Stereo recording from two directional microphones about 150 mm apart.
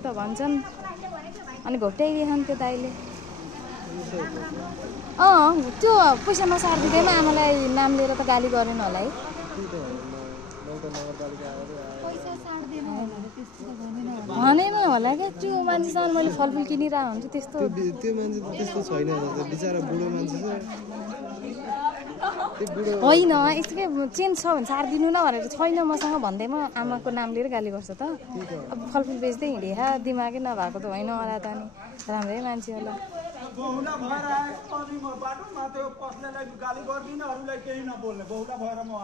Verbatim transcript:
त भन्छन् अनि घोप्ट्याइदिएछन् त्यो दाइले। अँ त्यो पैसा नसारिदिँदैन आमालाई नाम लिएर त गाली गरेन होला है। भनेन होला क्या त्यो मान्छेसँग मैले फलफुल किनिरहेको हुन्छु त्यस्तो। त्यो मान्छे त त्यस्तो छैन बिचारा बुढो मान्छे छ। होइन यस्तो के चेन्ज छ भने सारिदिनु न भनेर छैन मसँग भन्दैमा आमाको नाम लिएर गाली गर्छ त। अब फलफुल बेच्दै हिँडेहा दिमागै नभएको त होइन होला त नि राम्रै मान्छे होला।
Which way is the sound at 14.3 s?
30° right (ahead or behind).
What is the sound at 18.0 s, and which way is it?
A man's voice, 45° right (ahead or behind).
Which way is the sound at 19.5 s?
50° right (ahead or behind).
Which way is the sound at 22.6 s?
25° right (ahead or behind).